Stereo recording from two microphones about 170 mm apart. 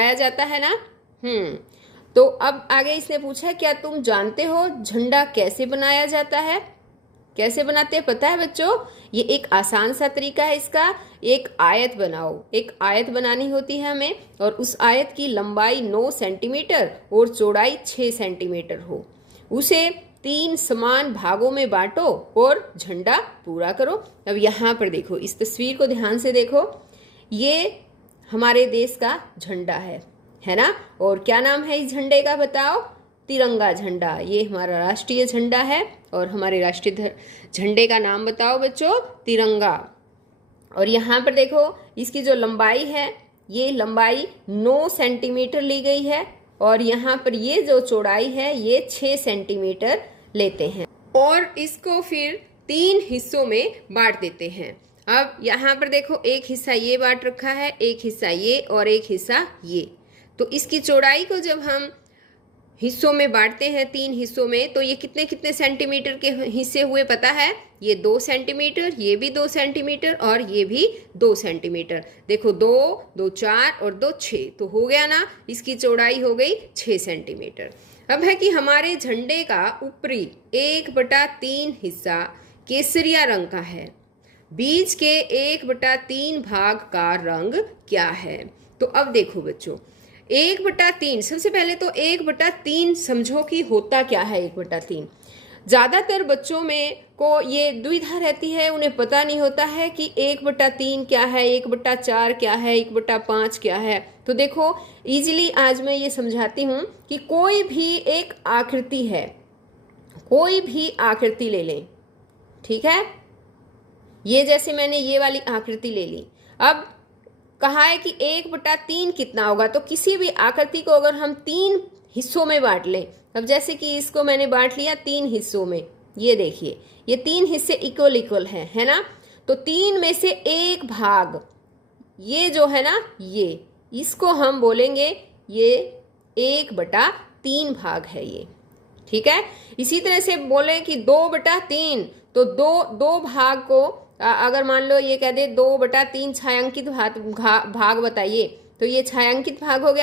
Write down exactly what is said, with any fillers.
आया जाता है ना। हम्म तो अब आगे इसने पूछा क्या तुम जानते हो झंडा कैसे बनाया जाता है? कैसे बनाते हैं पता है बच्चों? ये एक आसान सा तरीका है इसका। एक आयत बनाओ, एक आयत बनानी होती है हमें और उस आयत की लंबाई नौ सेंटीमीटर और चौड़ाई छः सेंटीमीटर हो। उसे तीन समान भागों में बांटो और झंडा पूरा करो। अब यहाँ पर देखो, इस तस्वीर को ध्यान से देखो, ये हमारे देश का झंडा है, है ना। और क्या नाम है इस झंडे का बताओ? तिरंगा झंडा। ये हमारा राष्ट्रीय झंडा है और हमारे राष्ट्रीय झंडे का नाम बताओ बच्चों? तिरंगा। और यहाँ पर देखो इसकी जो लंबाई है, ये लंबाई नौ सेंटीमीटर ली गई है और यहाँ पर ये जो चौड़ाई है ये छः सेंटीमीटर लेते हैं और इसको फिर तीन हिस्सों में बांट देते हैं। अब यहाँ पर देखो एक हिस्सा ये बांट रखा है, एक हिस्सा ये और एक हिस्सा ये। तो इसकी चौड़ाई को जब हम हिस्सों में बांटते हैं, तीन हिस्सों में, तो ये कितने कितने सेंटीमीटर के हिस्से हुए पता है? ये दो सेंटीमीटर, ये भी दो सेंटीमीटर और ये भी दो सेंटीमीटर। देखो दो दो चार और दो छः, तो हो गया ना, इसकी चौड़ाई हो गई छः सेंटीमीटर। अब है कि हमारे झंडे का ऊपरी एक बटा तीन हिस्सा केसरिया रंग का है, बीच के एक बटा तीन भाग का रंग क्या है? तो अब देखो बच्चों, एक बटा तीन, सबसे पहले तो एक बटा तीन समझो कि होता क्या है। एक बटा तीन ज़्यादातर बच्चों में को ये दुविधा रहती है, उन्हें पता नहीं होता है कि एक बटा तीन क्या है, एक बटा चार क्या है, एक बटा पाँच क्या है। तो देखो इजीली आज मैं ये समझाती हूँ कि कोई भी एक आकृति है, कोई भी आकृति ले लें, ठीक है। ये जैसे मैंने ये वाली आकृति ले ली, अब कहा है कि एक बटा तीन कितना होगा, तो किसी भी आकृति को अगर हम तीन हिस्सों में बांट लें, अब जैसे कि इसको मैंने बांट लिया तीन हिस्सों में, ये देखिए ये तीन हिस्से इक्वल इक्वल है, है ना। तो तीन में से एक भाग ये जो है ना, ये इसको हम बोलेंगे ये एक बटा तीन भाग है ये, ठीक है। इसी तरह से बोले कि दो बटा तीन, तो दो दो भाग को अगर मान लो ये कह दे दो बटा तीन छायांकित भाग बताइए, तो ये छायांकित भाग हो गया।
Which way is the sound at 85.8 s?
60° right (ahead or behind).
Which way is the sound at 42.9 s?
30° right (ahead or behind).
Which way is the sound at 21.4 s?
30° right (ahead or behind).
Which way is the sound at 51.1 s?
55° right (ahead or behind).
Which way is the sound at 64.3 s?
60° right (ahead or behind).